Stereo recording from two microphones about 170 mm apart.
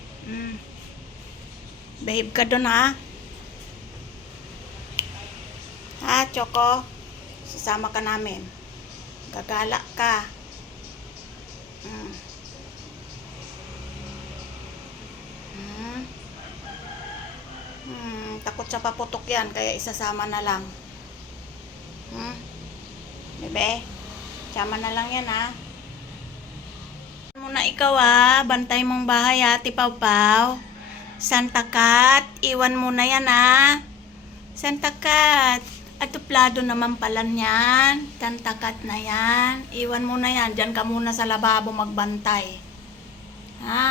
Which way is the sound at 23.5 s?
5° left (ahead or behind).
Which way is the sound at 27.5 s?
Centre (ahead or behind).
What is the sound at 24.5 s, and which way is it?
A woman's voice, 15° left (ahead or behind).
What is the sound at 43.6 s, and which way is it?
A woman's voice, 15° left (ahead or behind).